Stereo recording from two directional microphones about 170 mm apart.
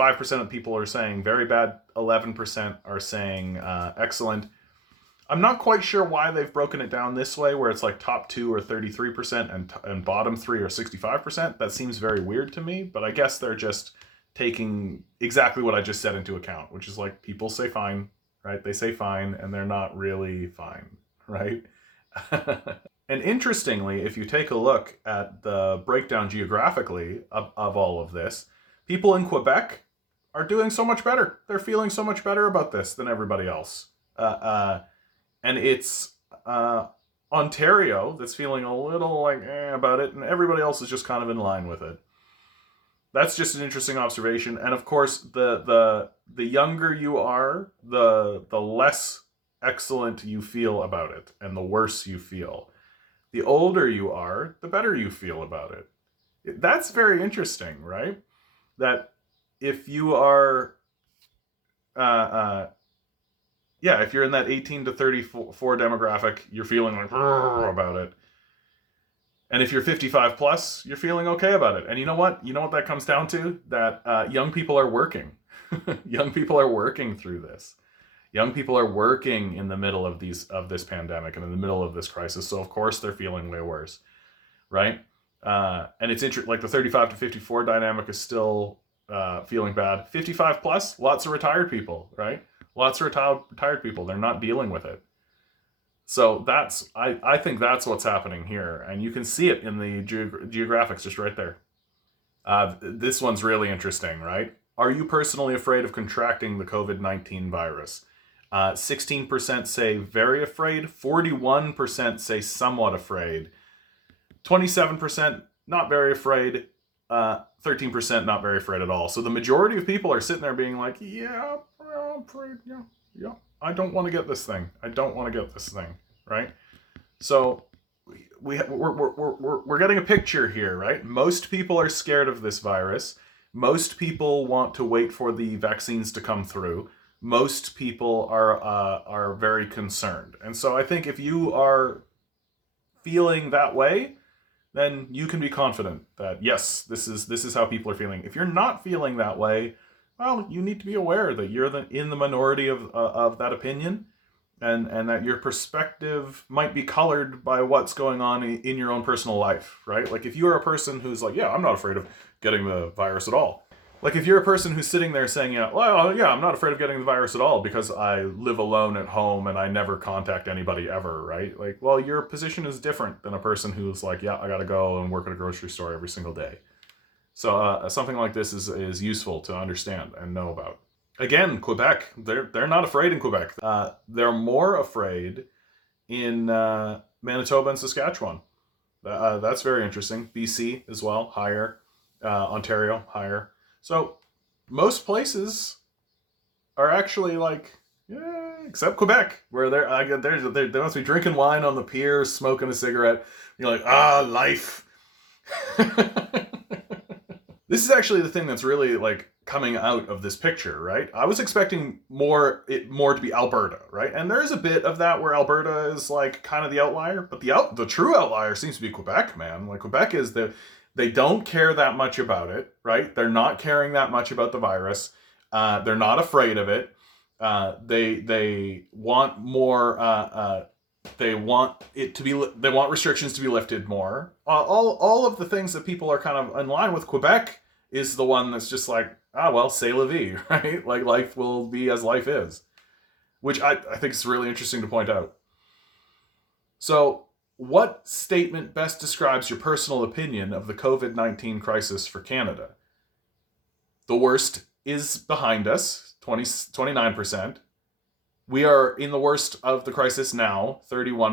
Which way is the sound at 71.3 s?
20° right (ahead or behind).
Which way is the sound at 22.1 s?
25° right (ahead or behind).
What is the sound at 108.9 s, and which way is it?
Speech, 20° right (ahead or behind).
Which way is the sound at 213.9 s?
25° right (ahead or behind).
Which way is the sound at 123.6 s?
20° right (ahead or behind).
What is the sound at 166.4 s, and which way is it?
Speech, 30° right (ahead or behind).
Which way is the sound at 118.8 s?
20° right (ahead or behind).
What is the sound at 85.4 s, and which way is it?
Speech, 25° right (ahead or behind).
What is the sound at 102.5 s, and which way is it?
Speech, 25° right (ahead or behind).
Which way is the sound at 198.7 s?
30° right (ahead or behind).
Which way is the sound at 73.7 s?
20° right (ahead or behind).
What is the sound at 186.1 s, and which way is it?
Speech, 30° right (ahead or behind).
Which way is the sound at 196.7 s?
25° right (ahead or behind).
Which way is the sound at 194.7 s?
30° right (ahead or behind).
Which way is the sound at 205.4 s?
20° right (ahead or behind).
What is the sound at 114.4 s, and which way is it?
Speech, 25° right (ahead or behind).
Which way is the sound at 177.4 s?
30° right (ahead or behind).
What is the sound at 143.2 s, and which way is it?
Speech, 25° right (ahead or behind).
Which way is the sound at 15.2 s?
20° right (ahead or behind).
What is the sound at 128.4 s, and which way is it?
Speech, 20° right (ahead or behind).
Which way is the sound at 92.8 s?
20° right (ahead or behind).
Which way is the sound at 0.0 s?
20° right (ahead or behind).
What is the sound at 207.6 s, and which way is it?
Speech, 30° right (ahead or behind).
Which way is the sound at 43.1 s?
25° right (ahead or behind).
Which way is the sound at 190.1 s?
30° right (ahead or behind).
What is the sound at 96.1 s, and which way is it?
Speech, 20° right (ahead or behind).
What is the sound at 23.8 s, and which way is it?
Speech, 25° right (ahead or behind).